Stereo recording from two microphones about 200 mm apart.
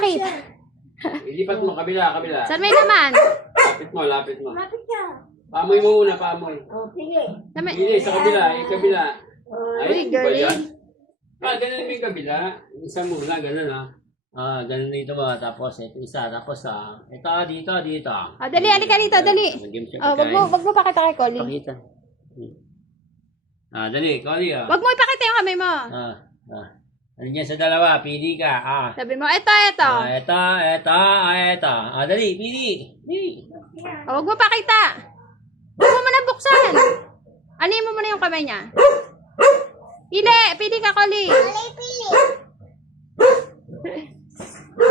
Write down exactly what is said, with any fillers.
Bakit? Ilipat mo, kabila, kabila. Saan may laman? Lapit mo, lapit mo. Lapit ka. Paamoy mo muna, paamoy. O, sige. Sige, sa kabila, yung kabila. Ay, galing. Ah, ganun yung kabila. Isa muna, ganun ha. Ah, ganun dito ba, tapos ito isa, tapos ah, ito, dito, dito. Ah, dali, alika dito, dali. Ah, wag mo, wag mo pakita kay Colin. Pakita. Ah, dali, Colin ah. Wag mo ipakita yung kamay mo. Ah, ah. Ano niya sa dalawa? Pili ka. Ah. Sabi mo, eto, eto. Ah, eto, eto, ah, eto. Ah, dali, pili. Pili. Ah, huwag mo pakita. Huwag mo muna buksan. Alin mo muna yung kamay niya. Pili, pili ka, Koli. Pili, pili.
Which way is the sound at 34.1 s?
5° right (ahead or behind).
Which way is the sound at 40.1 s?
5° right (ahead or behind).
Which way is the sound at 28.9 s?
Centre (ahead or behind).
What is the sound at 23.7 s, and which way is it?
Mantra, 55° left (ahead or behind).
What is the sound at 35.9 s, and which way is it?
Dog, 5° right (ahead or behind).